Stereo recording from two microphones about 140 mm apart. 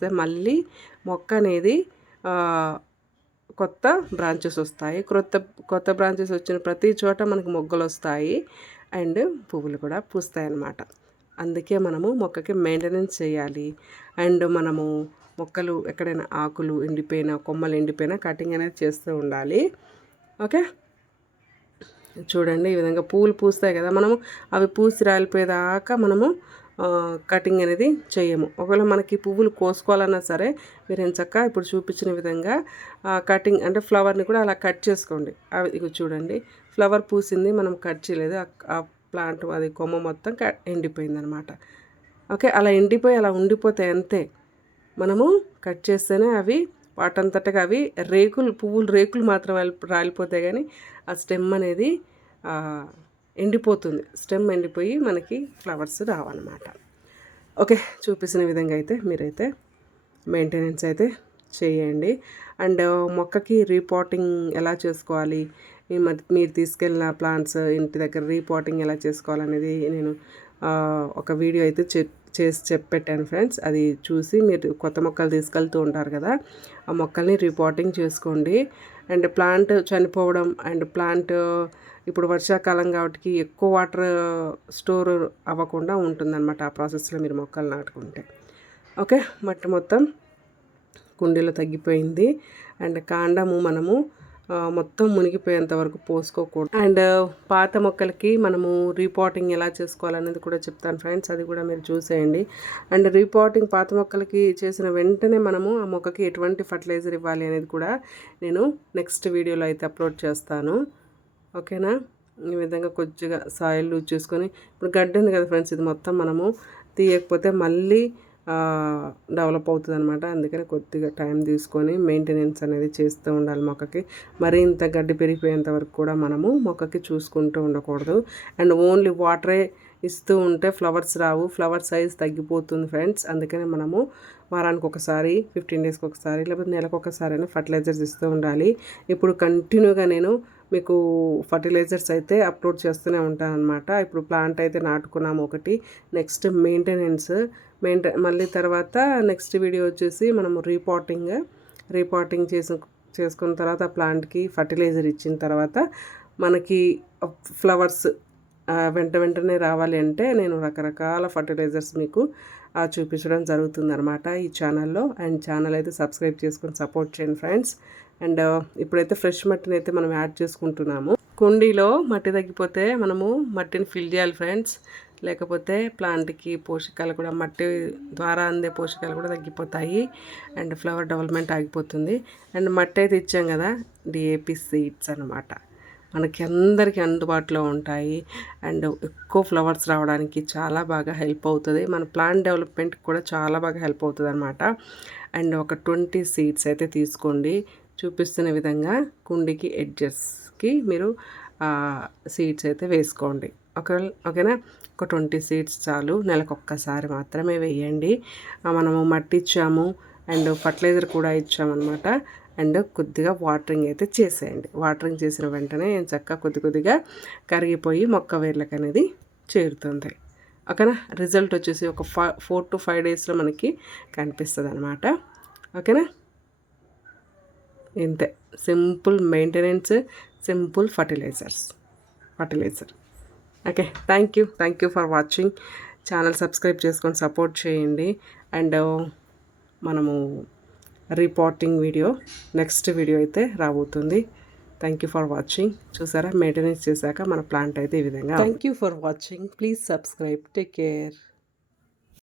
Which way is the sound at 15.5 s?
5° right (ahead or behind).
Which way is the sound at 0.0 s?
10° right (ahead or behind).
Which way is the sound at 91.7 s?
15° right (ahead or behind).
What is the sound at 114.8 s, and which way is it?
Speech, 15° right (ahead or behind).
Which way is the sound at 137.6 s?
20° right (ahead or behind).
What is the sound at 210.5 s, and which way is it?
Speech, 15° right (ahead or behind).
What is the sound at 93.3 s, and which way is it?
Speech, 5° right (ahead or behind).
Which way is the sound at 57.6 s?
20° right (ahead or behind).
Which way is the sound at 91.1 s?
15° right (ahead or behind).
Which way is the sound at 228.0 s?
10° right (ahead or behind).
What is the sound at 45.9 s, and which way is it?
Speech, 10° right (ahead or behind).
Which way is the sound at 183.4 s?
15° right (ahead or behind).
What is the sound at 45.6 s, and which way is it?
Speech, 15° right (ahead or behind).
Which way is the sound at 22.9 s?
10° right (ahead or behind).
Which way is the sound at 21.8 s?
10° right (ahead or behind).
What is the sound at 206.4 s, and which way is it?
Speech, 10° right (ahead or behind).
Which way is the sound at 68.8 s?
15° right (ahead or behind).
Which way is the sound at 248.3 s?
30° right (ahead or behind).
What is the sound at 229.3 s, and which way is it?
Speech, 10° right (ahead or behind).